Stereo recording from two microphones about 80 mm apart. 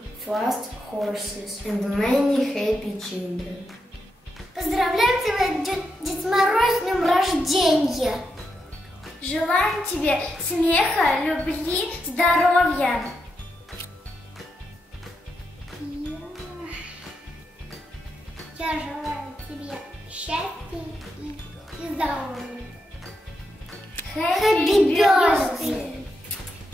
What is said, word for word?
fast horses and many happy children. Поздравляем тебя, Дед, Дед Мороз, с днем рождения! Желаем тебе смеха, любви, здоровья! Я желаю тебе счастья и, и здоровья. Happy birthday!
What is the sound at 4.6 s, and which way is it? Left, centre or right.
Child singing, centre.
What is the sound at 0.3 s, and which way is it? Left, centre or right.
A woman's voice, right.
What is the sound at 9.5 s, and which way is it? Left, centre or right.
A woman's voice, centre.